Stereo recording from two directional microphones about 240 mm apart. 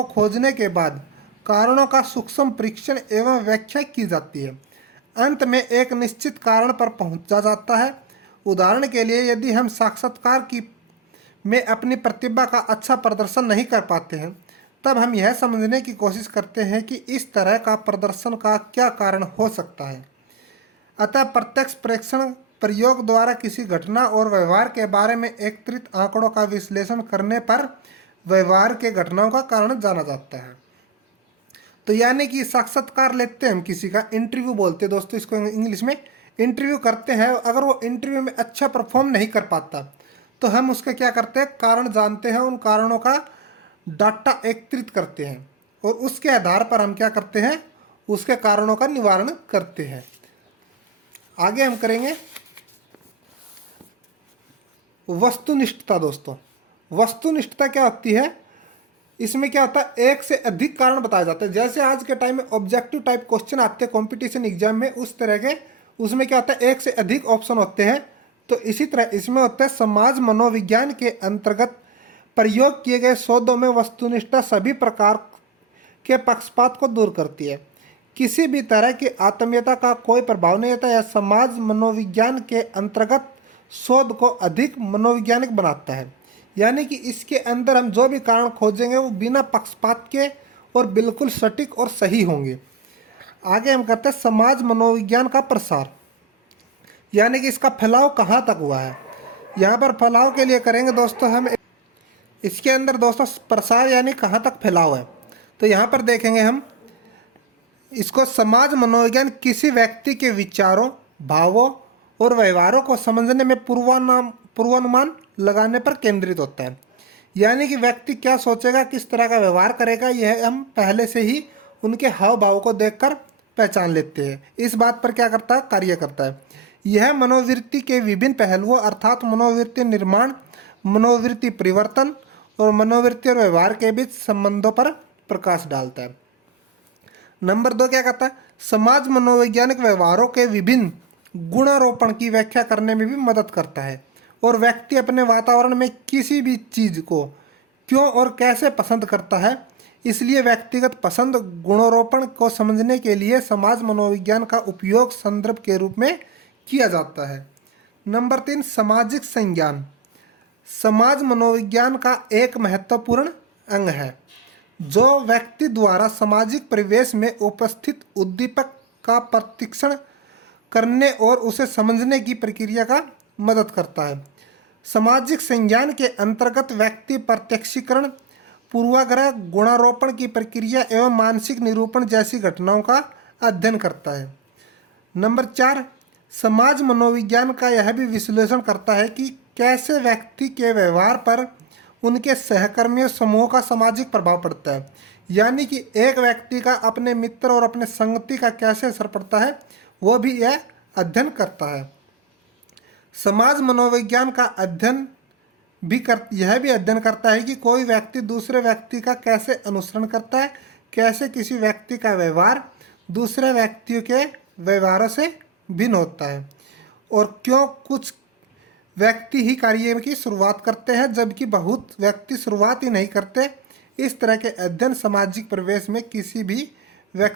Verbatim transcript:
खोजने के बाद कारणों का सूक्ष्म परीक्षण एवं व्याख्या की जाती है। अंत में एक निश्चित कारण पर पहुंचा जाता है। उदाहरण के लिए यदि हम साक्षात्कार की में अपनी प्रतिभा का अच्छा प्रदर्शन नहीं कर पाते हैं, तब हम यह समझने की कोशिश करते हैं कि इस तरह का प्रदर्शन का क्या कारण हो सकता है। अतः प्रत्यक्ष प्रेक्षण प्रयोग द्वारा किसी घटना और व्यवहार के बारे में एकत्रित आंकड़ों का विश्लेषण करने पर व्यवहार के घटनाओं का कारण जाना जाता है। तो यानी कि साक्षात्कार लेते हैं हम किसी का, इंटरव्यू बोलते हैं दोस्तों इसको इंग्लिश में, इंटरव्यू करते हैं। अगर वो इंटरव्यू में अच्छा परफॉर्म नहीं कर पाता तो हम उसका क्या करते हैं, कारण जानते हैं, उन कारणों का डाटा एकत्रित करते हैं और उसके आधार पर हम क्या करते हैं, उसके कारणों का निवारण करते हैं। आगे हम करेंगे वस्तुनिष्ठता। दोस्तों वस्तुनिष्ठता क्या होती है, इसमें क्या होता है, एक से अधिक कारण बताया जाता है। जैसे आज के टाइम में ऑब्जेक्टिव टाइप क्वेश्चन आते हैं कंपटीशन एग्जाम में, उस तरह के उसमें क्या होता है, एक से अधिक ऑप्शन होते हैं। तो इसी तरह इसमें होता है समाज मनोविज्ञान के अंतर्गत प्रयोग किए गए शोधों में वस्तुनिष्ठता सभी प्रकार के पक्षपात को दूर करती है। किसी भी तरह की आत्मीयता का कोई प्रभाव नहीं होता। यह समाज मनोविज्ञान के अंतर्गत शोध को अधिक मनोवैज्ञानिक बनाता है। यानी कि इसके अंदर हम जो भी कारण खोजेंगे वो बिना पक्षपात के और बिल्कुल सटीक और सही होंगे। आगे हम करते हैं समाज मनोविज्ञान का प्रसार, यानी कि इसका फैलाव कहाँ तक हुआ है। यहाँ पर फैलाव के लिए करेंगे दोस्तों हम इसके अंदर दोस्तों प्रसार यानी कहाँ तक फैलाव है। तो यहाँ पर देखेंगे हम इसको, समाज मनोविज्ञान किसी व्यक्ति के विचारों, भावों और व्यवहारों को समझने में पूर्वानुमान पूर्वानुमान लगाने पर केंद्रित होता है। यानी कि व्यक्ति क्या सोचेगा, किस तरह का व्यवहार करेगा, यह हम पहले से ही उनके हाव भाव को देखकर पहचान लेते हैं। इस बात पर क्या करता है, कार्य करता है। यह मनोवृत्ति के विभिन्न पहलुओं अर्थात मनोवृत्ति निर्माण, मनोवृत्ति परिवर्तन और मनोवृत्ति और व्यवहार के बीच संबंधों पर प्रकाश डालता है। नंबर दो क्या करता है, समाज मनोवैज्ञानिक व्यवहारों के विभिन्न गुणारोपण की व्याख्या करने में भी मदद करता है और व्यक्ति अपने वातावरण में किसी भी चीज़ को क्यों और कैसे पसंद करता है, इसलिए व्यक्तिगत पसंद गुणारोपण को समझने के लिए समाज मनोविज्ञान का उपयोग संदर्भ के रूप में किया जाता है। नंबर तीन, सामाजिक संज्ञान समाज मनोविज्ञान का एक महत्वपूर्ण अंग है जो व्यक्ति द्वारा सामाजिक परिवेश में उपस्थित उद्दीपक का प्रशिक्षण करने और उसे समझने की प्रक्रिया का मदद करता है। सामाजिक संज्ञान के अंतर्गत व्यक्ति प्रत्यक्षीकरण, पूर्वाग्रह, गुणारोपण की प्रक्रिया एवं मानसिक निरूपण जैसी घटनाओं का अध्ययन करता है। नंबर चार, समाज मनोविज्ञान का यह भी विश्लेषण करता है कि कैसे व्यक्ति के व्यवहार पर उनके सहकर्मियों समूह का सामाजिक प्रभाव पड़ता है। यानी कि एक व्यक्ति का अपने मित्र और अपने संगति का कैसे असर पड़ता है, वो भी यह अध्ययन करता है। समाज मनोविज्ञान का अध्ययन भी कर यह भी अध्ययन करता है कि कोई व्यक्ति दूसरे व्यक्ति का कैसे अनुसरण करता है, कैसे किसी व्यक्ति का व्यवहार दूसरे व्यक्तियों के व्यवहारों से भिन्न होता है और क्यों कुछ व्यक्ति ही कार्य की शुरुआत करते हैं जबकि बहुत व्यक्ति शुरुआत ही नहीं करते। इस तरह के अध्ययन सामाजिक परिवेश में किसी भी व्यक्ति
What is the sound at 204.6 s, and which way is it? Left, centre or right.
A woman's voice, right.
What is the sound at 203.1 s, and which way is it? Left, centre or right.
Speech, right.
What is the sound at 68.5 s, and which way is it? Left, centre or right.
Speech, right.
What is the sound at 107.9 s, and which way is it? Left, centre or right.
Speech, right.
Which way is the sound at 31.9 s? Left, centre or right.
Right.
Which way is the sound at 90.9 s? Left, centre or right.
Right.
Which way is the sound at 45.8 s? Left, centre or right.
Right.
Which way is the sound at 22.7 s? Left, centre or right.
Right.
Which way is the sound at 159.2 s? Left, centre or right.
Right.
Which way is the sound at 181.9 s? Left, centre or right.
Right.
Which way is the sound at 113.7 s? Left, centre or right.
Right.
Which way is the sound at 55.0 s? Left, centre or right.
Right.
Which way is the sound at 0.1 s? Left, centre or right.
Right.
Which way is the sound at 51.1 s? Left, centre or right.
Right.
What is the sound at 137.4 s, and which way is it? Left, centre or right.
Speech, right.